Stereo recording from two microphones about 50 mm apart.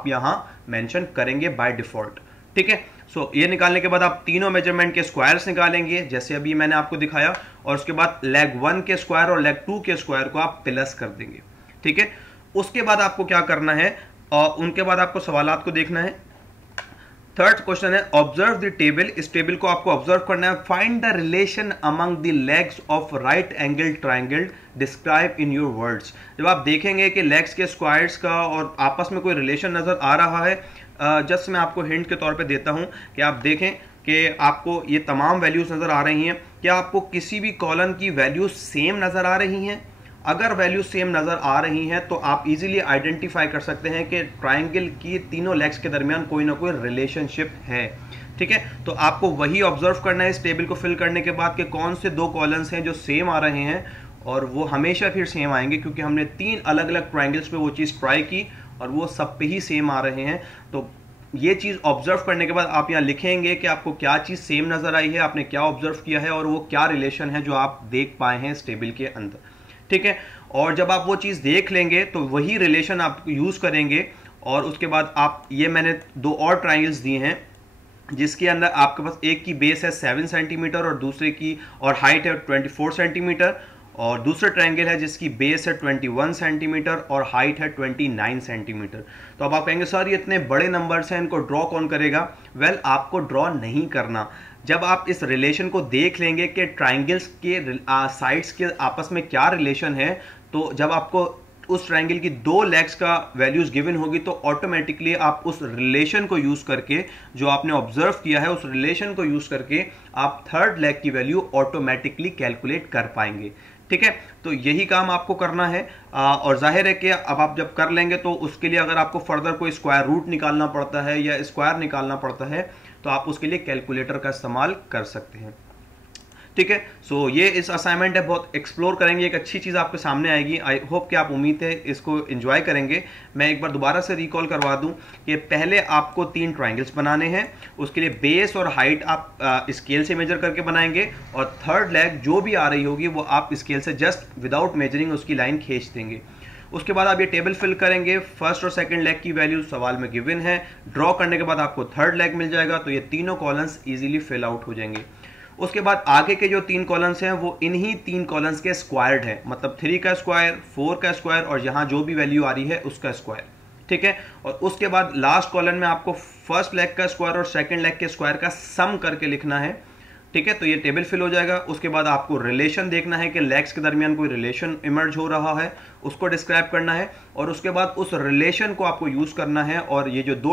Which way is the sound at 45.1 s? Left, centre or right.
Centre.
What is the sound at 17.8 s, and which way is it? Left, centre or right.
A man's voice, centre.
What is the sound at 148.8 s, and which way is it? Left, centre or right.
A man's voice, centre.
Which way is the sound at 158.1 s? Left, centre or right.
Centre.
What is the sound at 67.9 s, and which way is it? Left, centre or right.
Speech, centre.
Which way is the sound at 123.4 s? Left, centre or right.
Centre.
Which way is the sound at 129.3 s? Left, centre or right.
Centre.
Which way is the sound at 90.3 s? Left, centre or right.
Centre.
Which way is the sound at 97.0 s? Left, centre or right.
Centre.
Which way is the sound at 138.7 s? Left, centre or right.
Centre.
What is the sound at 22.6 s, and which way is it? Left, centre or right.
Speech, centre.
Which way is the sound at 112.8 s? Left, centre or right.
Centre.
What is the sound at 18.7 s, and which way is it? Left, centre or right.
Speech, centre.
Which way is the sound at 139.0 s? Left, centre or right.
Centre.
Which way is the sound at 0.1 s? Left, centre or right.
Centre.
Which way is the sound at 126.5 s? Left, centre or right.
Centre.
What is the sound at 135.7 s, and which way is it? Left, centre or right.
A man's voice, centre.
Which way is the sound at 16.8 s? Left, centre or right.
Left.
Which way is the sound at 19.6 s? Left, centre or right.
Centre.